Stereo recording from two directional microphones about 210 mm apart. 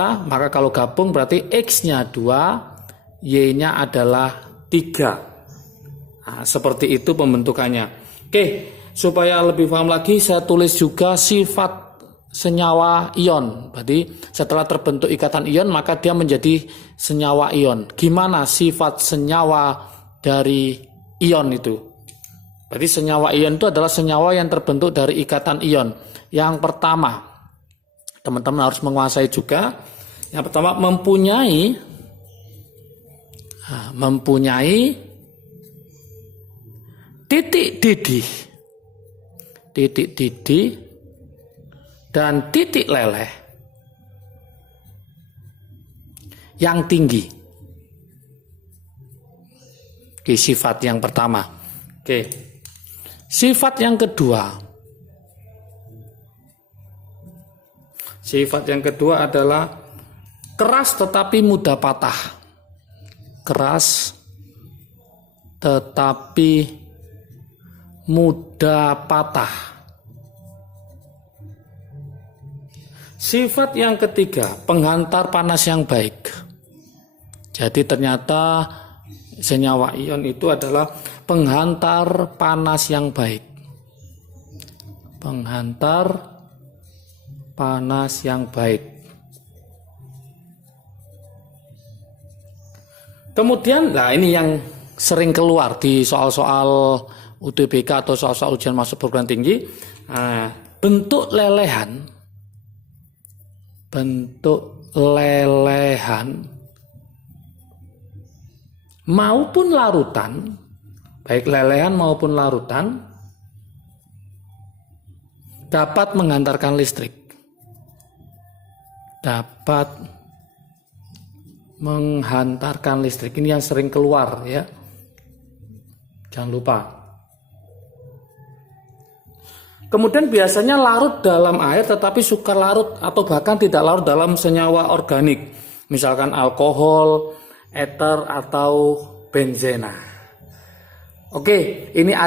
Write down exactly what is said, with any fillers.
maka kalau gabung berarti X-nya dua, Y-nya adalah tiga. Nah, seperti itu pembentukannya. Oke, supaya lebih paham lagi saya tulis juga sifat senyawa ion. Berarti setelah terbentuk ikatan ion maka dia menjadi senyawa ion. Gimana sifat senyawa dari ion itu? Berarti senyawa ion itu adalah senyawa yang terbentuk dari ikatan ion. Yang pertama, teman-teman harus menguasai juga. Yang pertama, mempunyai mempunyai titik didih, titik didih dan titik leleh yang tinggi. Oke, sifat yang pertama. Oke, sifat yang kedua. Sifat yang kedua adalah keras tetapi mudah patah. Keras tetapi mudah patah. Sifat yang ketiga, penghantar panas yang baik. Jadi ternyata senyawa ion itu adalah penghantar panas yang baik. Penghantar panas yang baik. Kemudian, nah ini yang sering keluar di soal-soal U T B K atau soal-soal ujian masuk perguruan tinggi. Nah, bentuk lelehan, bentuk lelehan maupun larutan, baik lelehan maupun larutan, dapat menghantarkan listrik. Dapat menghantarkan listrik. Ini yang sering keluar ya. Jangan lupa. Kemudian biasanya larut dalam air tetapi suka larut atau bahkan tidak larut dalam senyawa organik. Misalkan alkohol, eter atau benzena. Oke, ini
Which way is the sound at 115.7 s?
50° left (ahead or behind).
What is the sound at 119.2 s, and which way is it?
Speech, 50° left (ahead or behind).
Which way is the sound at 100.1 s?
35° left (ahead or behind).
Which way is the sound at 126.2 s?
50° left (ahead or behind).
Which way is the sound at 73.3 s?
45° left (ahead or behind).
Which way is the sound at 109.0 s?
50° left (ahead or behind).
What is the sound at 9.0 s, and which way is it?
Speech, 35° left (ahead or behind).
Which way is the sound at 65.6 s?
45° left (ahead or behind).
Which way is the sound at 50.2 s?
40° left (ahead or behind).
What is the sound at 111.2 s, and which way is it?
Mantra, 50° left (ahead or behind).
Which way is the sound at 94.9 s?
30° left (ahead or behind).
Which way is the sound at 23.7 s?
30° left (ahead or behind).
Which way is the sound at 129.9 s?
10° left (ahead or behind).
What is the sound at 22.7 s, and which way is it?
Speech, 30° left (ahead or behind).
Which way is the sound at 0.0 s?
50° left (ahead or behind).